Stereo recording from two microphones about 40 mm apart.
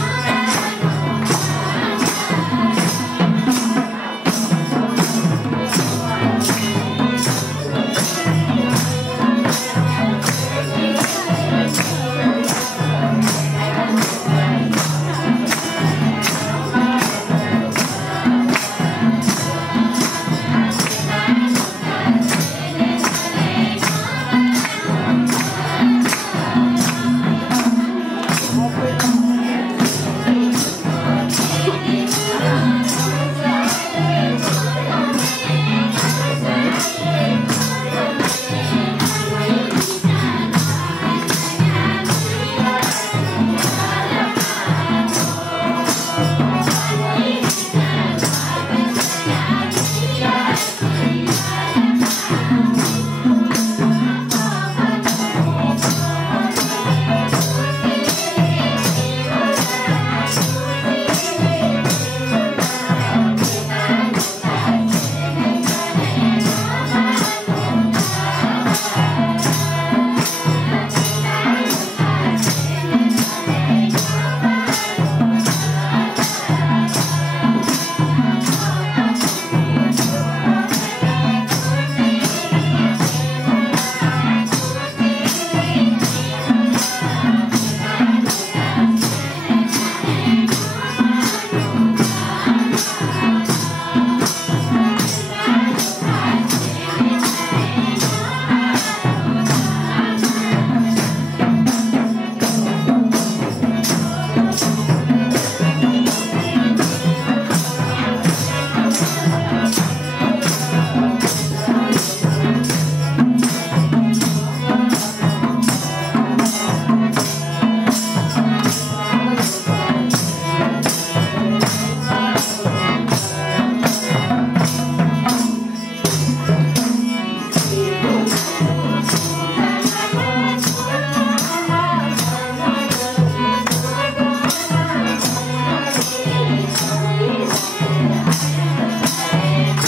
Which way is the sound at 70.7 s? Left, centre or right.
Left.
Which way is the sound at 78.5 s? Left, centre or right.
Centre.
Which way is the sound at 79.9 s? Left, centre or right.
Centre.